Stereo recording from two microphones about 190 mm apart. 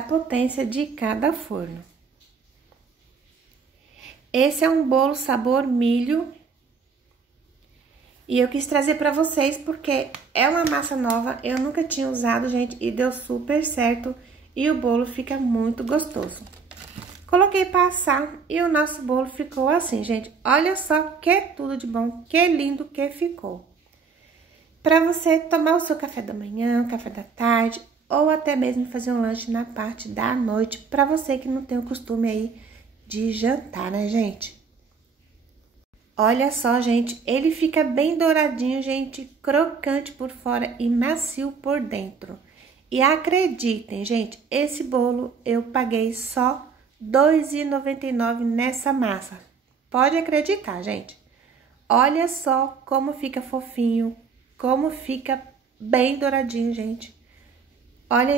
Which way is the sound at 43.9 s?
30° right (ahead or behind).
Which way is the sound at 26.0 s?
80° right.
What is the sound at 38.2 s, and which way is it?
A woman's voice, 10° right (ahead or behind).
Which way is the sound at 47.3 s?
10° right (ahead or behind).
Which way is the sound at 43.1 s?
10° right (ahead or behind).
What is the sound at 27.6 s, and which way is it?
A woman's voice, 10° right (ahead or behind).